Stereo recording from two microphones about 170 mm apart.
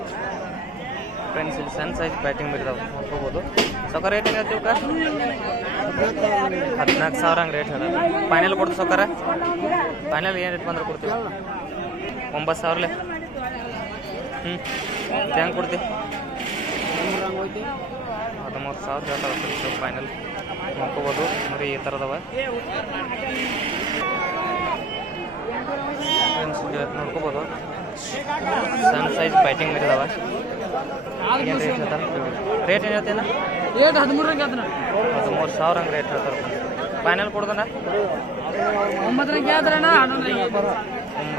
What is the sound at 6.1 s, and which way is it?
Speech, 30° right (ahead or behind).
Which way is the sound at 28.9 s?
5° left (ahead or behind).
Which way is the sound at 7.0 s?
Centre (ahead or behind).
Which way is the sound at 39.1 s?
10° left (ahead or behind).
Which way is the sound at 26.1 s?
35° left (ahead or behind).